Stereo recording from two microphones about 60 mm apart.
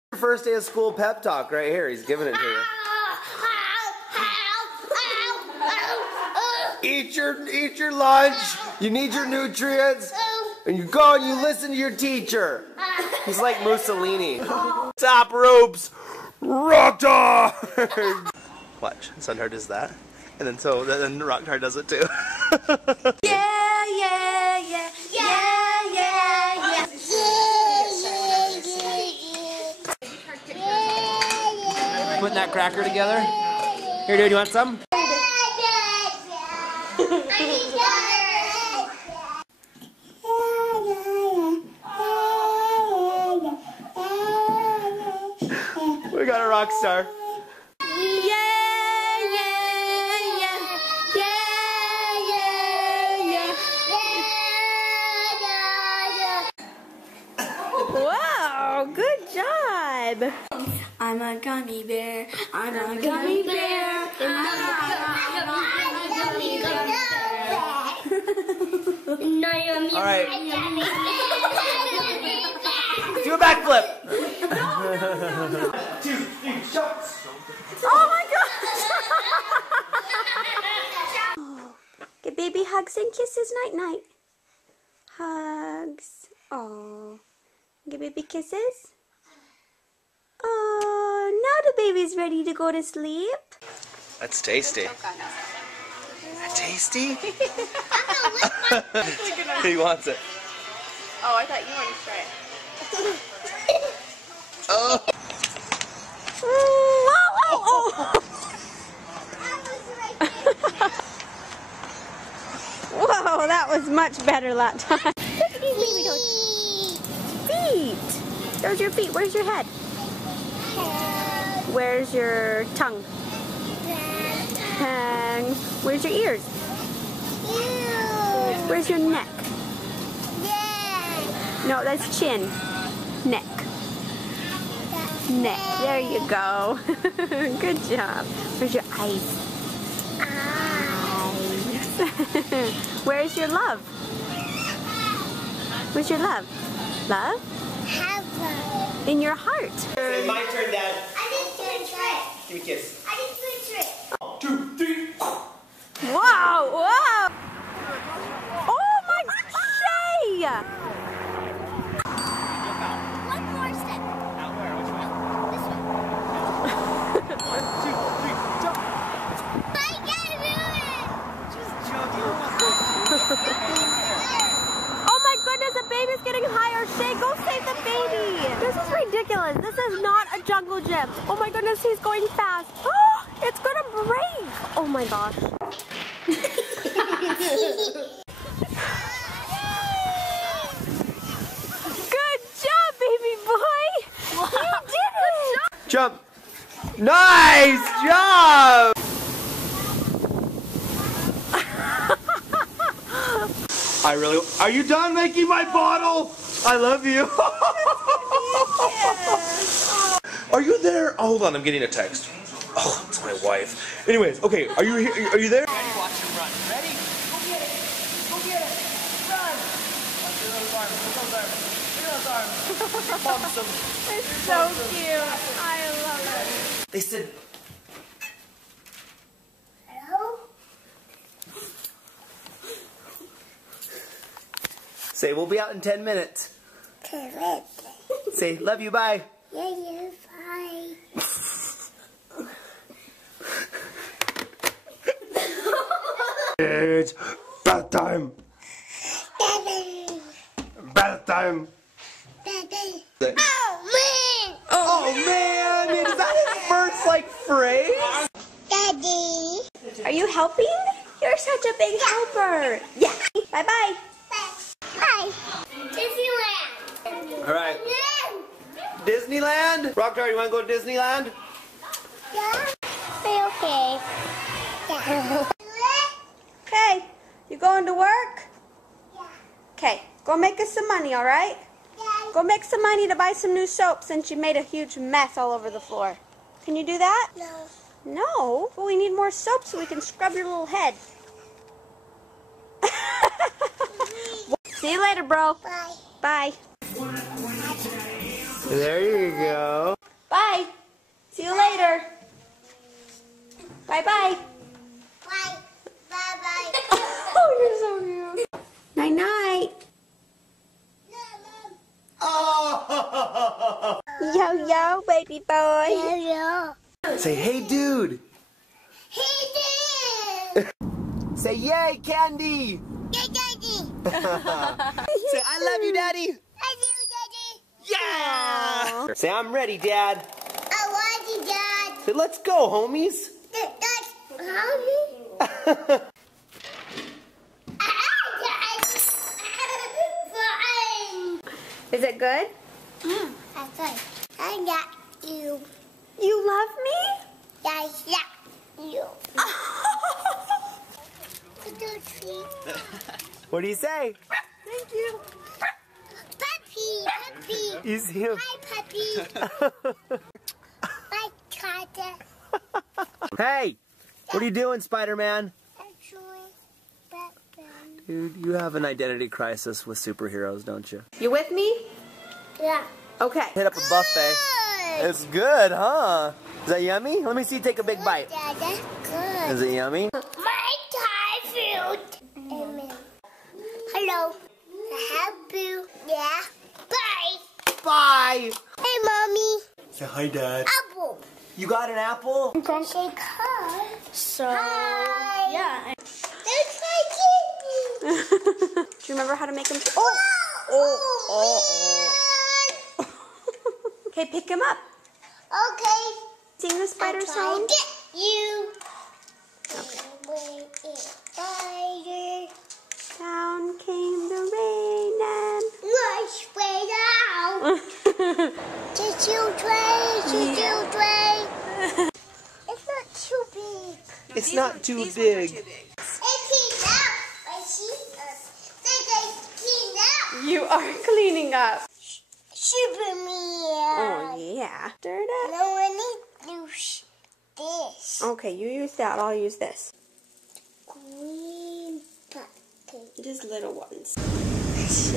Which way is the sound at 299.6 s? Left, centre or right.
Centre.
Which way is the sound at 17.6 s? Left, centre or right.
Centre.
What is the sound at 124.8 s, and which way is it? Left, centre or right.
Speech, centre.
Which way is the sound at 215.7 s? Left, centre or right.
Centre.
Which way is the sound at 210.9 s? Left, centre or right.
Centre.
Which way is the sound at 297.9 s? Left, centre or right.
Left.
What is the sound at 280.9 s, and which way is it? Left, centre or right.
A woman's voice, centre.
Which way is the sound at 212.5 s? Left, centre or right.
Centre.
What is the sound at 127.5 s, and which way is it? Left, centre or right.
Cat, centre.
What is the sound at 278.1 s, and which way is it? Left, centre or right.
Speech, right.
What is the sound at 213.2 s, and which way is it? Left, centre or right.
Speech, centre.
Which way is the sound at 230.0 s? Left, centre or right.
Centre.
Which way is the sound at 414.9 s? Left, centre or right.
Centre.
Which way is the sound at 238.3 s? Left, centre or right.
Right.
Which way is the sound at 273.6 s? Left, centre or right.
Centre.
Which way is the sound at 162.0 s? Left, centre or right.
Left.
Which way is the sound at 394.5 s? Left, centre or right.
Centre.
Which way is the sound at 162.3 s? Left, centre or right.
Left.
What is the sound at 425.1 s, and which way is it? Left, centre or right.
Speech, right.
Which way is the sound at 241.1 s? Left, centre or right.
Right.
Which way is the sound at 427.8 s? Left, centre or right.
Centre.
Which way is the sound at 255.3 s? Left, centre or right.
Right.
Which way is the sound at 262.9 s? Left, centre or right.
Centre.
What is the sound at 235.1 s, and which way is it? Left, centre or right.
Speech, right.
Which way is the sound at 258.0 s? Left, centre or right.
Left.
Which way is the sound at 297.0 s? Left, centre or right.
Left.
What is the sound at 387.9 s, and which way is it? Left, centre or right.
A child's voice, centre.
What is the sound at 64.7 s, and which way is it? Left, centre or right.
Speech, centre.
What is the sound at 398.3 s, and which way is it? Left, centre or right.
Typewriter, centre.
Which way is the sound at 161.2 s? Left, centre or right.
Right.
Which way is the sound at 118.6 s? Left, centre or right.
Centre.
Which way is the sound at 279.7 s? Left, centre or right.
Centre.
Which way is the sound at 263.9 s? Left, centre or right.
Centre.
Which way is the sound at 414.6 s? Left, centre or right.
Right.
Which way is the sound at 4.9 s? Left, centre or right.
Centre.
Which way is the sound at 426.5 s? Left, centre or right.
Centre.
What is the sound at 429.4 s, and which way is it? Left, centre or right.
Children playing, centre.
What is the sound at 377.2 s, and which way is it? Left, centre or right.
A child's voice, right.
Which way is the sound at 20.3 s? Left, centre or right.
Right.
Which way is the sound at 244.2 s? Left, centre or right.
Centre.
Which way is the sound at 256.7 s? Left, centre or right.
Right.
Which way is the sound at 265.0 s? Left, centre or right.
Right.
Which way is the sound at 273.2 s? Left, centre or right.
Centre.